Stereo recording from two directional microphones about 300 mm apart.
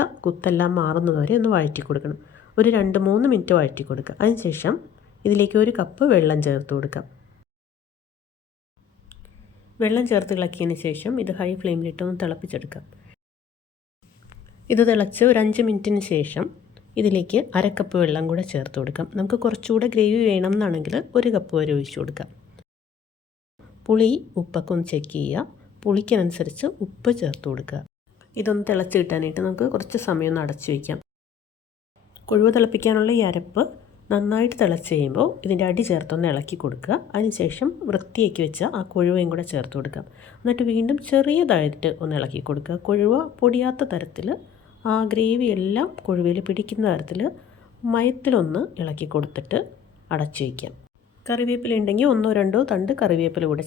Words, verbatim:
കുത്തെല്ലാം മാറുന്നത് വരെ ഒന്ന് വഴറ്റി കൊടുക്കണം. ഒരു രണ്ട് മൂന്ന് മിനിറ്റ് വഴറ്റി കൊടുക്കുക. അതിനുശേഷം ഇതിലേക്ക് ഒരു കപ്പ് വെള്ളം ചേർത്ത് കൊടുക്കാം. വെള്ളം ചേർത്ത് ഇളക്കിയതിന് ശേഷം ഇത് ഹൈ ഫ്ലെയിമിലിട്ടൊന്ന് തിളപ്പിച്ചെടുക്കാം. ഇത് തിളച്ച് ഒരു അഞ്ച് മിനിറ്റിന് ശേഷം ഇതിലേക്ക് അര കപ്പ് വെള്ളം കൂടെ ചേർത്ത് കൊടുക്കാം. നമുക്ക് കുറച്ചുകൂടെ ഗ്രേവി വേണം എന്നാണെങ്കിൽ ഒരു കപ്പ് വരെ ഒഴിച്ചു കൊടുക്കാം. പുളി ഉപ്പൊക്കെ ഒന്ന് ചെക്ക് ചെയ്യുക. പുളിക്കനുസരിച്ച് ഉപ്പ് ചേർത്ത് കൊടുക്കുക. ഇതൊന്ന് തിളച്ച് കിട്ടാനായിട്ട് നമുക്ക് കുറച്ച് സമയം ഒന്ന് അടച്ചു വയ്ക്കാം. കൊഴുവ തിളപ്പിക്കാനുള്ള ഈ അരപ്പ് നന്നായിട്ട് തിളച്ച് കഴിയുമ്പോൾ ഇതിൻ്റെ അടി ചേർത്തൊന്ന് ഇളക്കി കൊടുക്കുക. അതിനുശേഷം വൃത്തിയാക്കി വെച്ച ആ കൊഴുവയും കൂടെ ചേർത്ത് കൊടുക്കാം. എന്നിട്ട് വീണ്ടും ചെറിയതായിട്ട് ഒന്ന് ഇളക്കി കൊടുക്കുക. കൊഴുവ പൊടിയാത്ത തരത്തിൽ ആ ഗ്രേവി എല്ലാം കൊഴുവയിൽ പിടിക്കുന്ന തരത്തിൽ മയത്തിലൊന്ന് ഇളക്കി കൊടുത്തിട്ട് അടച്ചു വയ്ക്കാം. കറിവേപ്പില ഉണ്ടെങ്കിൽ ഒന്നോ രണ്ടോ തണ്ട് കറിവേപ്പില കൂടെ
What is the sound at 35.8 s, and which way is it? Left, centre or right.
A woman's voice, centre.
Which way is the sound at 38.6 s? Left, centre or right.
Left.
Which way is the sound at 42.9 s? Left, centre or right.
Left.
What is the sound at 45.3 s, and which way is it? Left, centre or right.
A woman's voice, centre.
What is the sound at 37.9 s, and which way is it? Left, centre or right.
A woman's voice, centre.